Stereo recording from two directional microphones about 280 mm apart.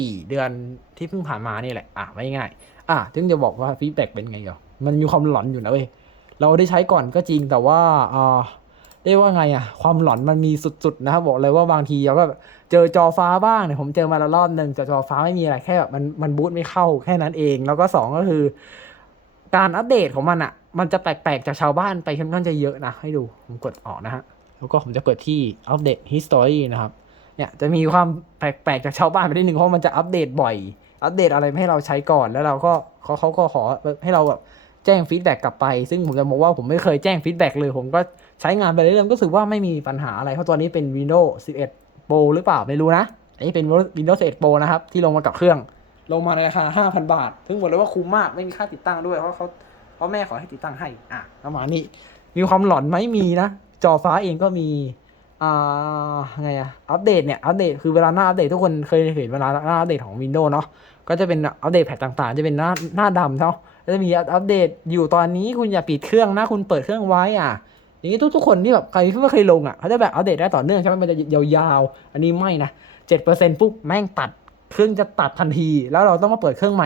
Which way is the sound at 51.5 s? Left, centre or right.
Centre.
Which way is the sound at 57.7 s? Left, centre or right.
Centre.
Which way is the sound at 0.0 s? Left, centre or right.
Centre.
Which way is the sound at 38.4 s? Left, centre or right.
Centre.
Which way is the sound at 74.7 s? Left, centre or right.
Centre.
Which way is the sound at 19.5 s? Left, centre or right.
Centre.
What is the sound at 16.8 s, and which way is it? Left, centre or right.
Speech, centre.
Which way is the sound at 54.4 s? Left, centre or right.
Centre.